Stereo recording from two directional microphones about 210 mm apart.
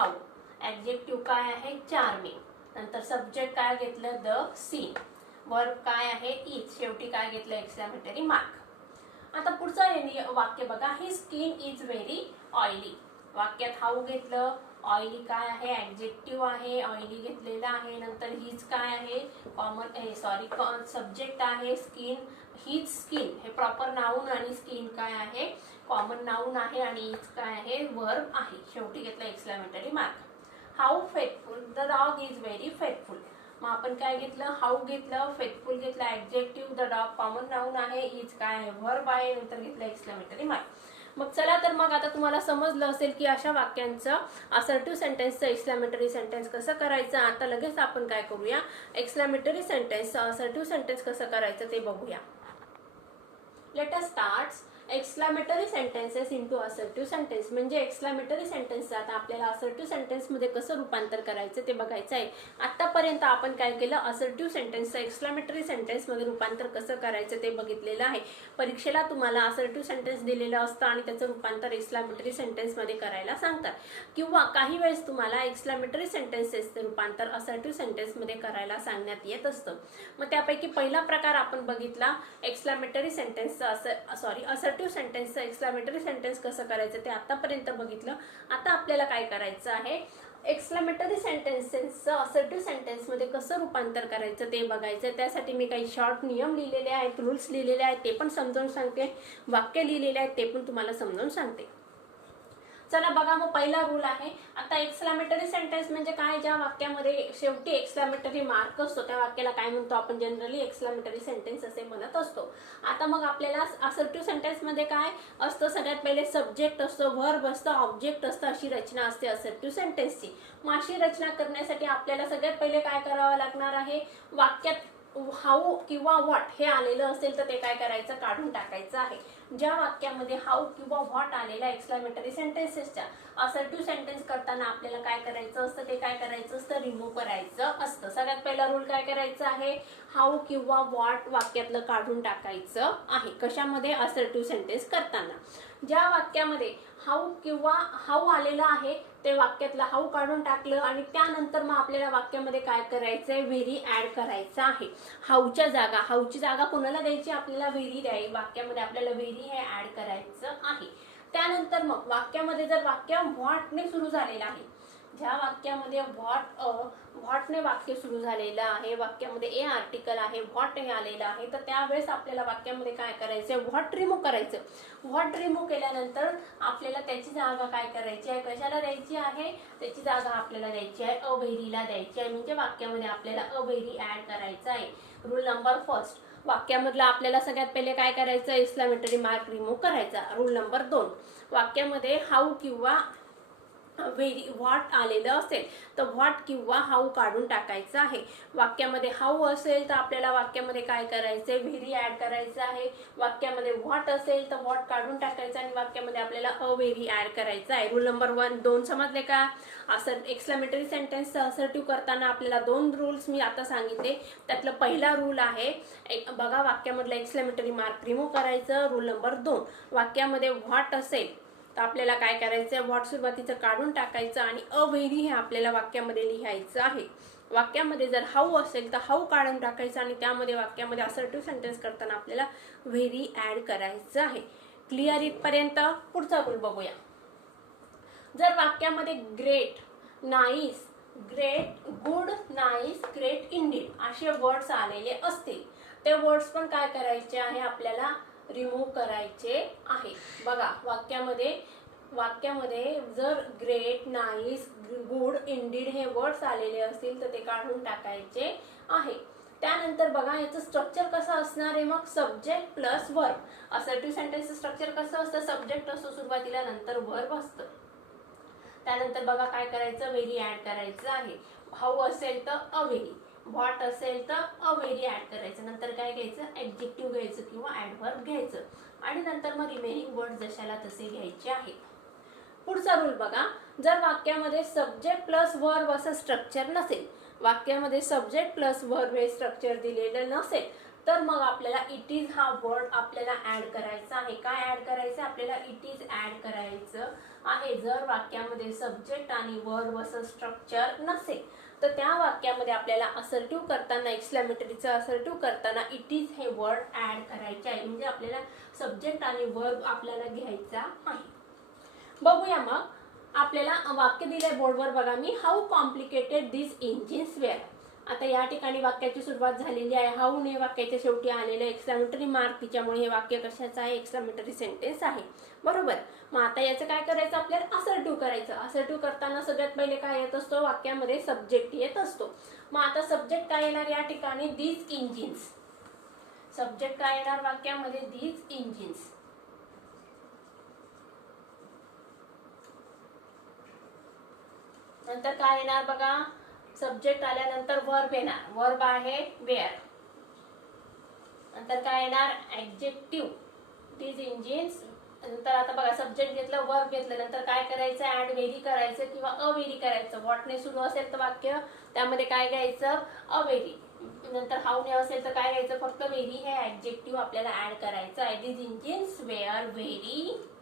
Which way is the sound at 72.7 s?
40° left (ahead or behind).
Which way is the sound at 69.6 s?
40° left (ahead or behind).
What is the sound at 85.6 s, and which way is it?
A woman's voice, 35° left (ahead or behind).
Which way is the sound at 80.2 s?
40° left (ahead or behind).